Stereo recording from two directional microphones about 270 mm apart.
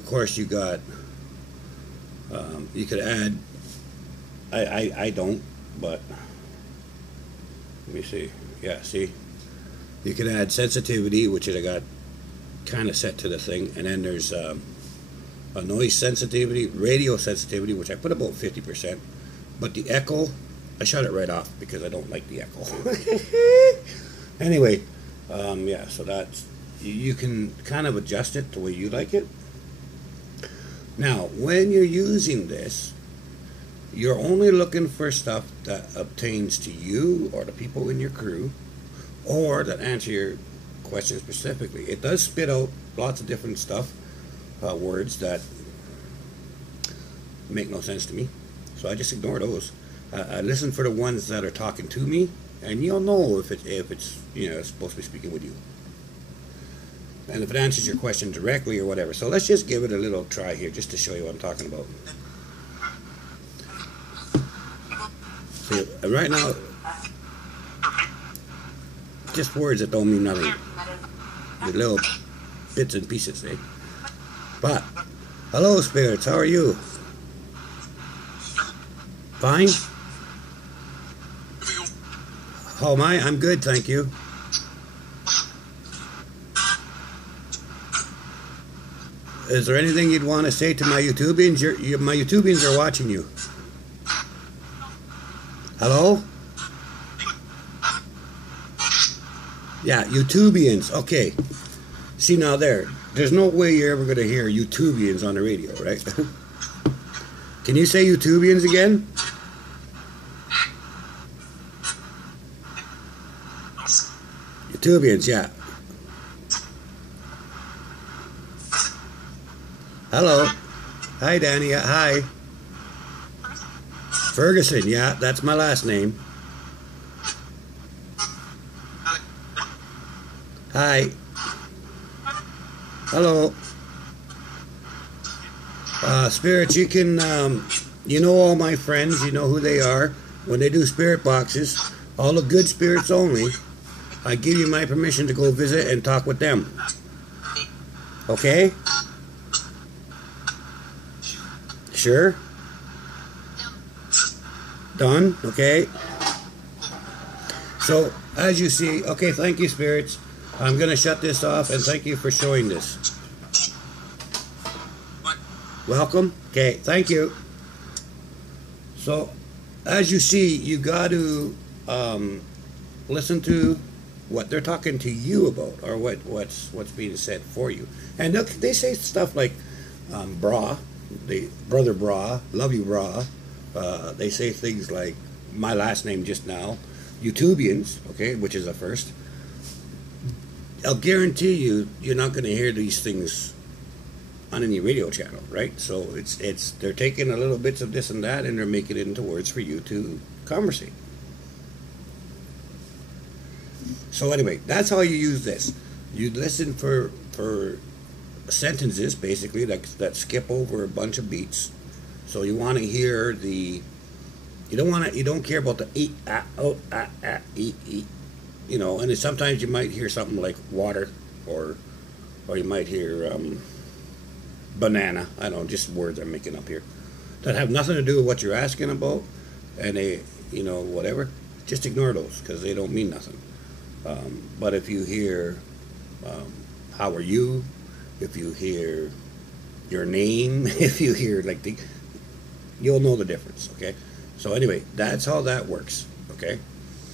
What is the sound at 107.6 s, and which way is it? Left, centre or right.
Speech, centre.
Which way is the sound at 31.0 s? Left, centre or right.
Centre.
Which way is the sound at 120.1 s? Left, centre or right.
Centre.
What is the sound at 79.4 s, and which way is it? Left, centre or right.
Speech, centre.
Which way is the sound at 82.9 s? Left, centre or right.
Centre.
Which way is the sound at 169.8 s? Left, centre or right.
Centre.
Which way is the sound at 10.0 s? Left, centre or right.
Centre.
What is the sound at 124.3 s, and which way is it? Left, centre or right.
Speech, centre.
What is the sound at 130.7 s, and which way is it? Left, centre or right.
Speech, centre.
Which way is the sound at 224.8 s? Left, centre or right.
Centre.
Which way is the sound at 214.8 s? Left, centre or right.
Centre.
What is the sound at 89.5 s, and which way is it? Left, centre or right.
A man's voice, centre.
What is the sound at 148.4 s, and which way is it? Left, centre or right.
Speech, centre.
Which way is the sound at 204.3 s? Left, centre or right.
Centre.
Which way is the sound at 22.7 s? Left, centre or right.
Centre.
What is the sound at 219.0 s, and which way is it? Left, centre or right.
Speech, centre.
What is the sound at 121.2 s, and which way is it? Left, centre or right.
Speech, centre.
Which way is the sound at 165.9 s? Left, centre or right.
Centre.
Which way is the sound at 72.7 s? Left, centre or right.
Centre.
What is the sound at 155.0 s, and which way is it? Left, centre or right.
Speech, centre.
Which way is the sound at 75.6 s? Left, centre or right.
Centre.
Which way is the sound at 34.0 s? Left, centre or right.
Centre.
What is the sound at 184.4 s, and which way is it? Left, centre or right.
Speech, centre.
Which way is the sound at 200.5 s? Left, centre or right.
Centre.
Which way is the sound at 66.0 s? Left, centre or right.
Centre.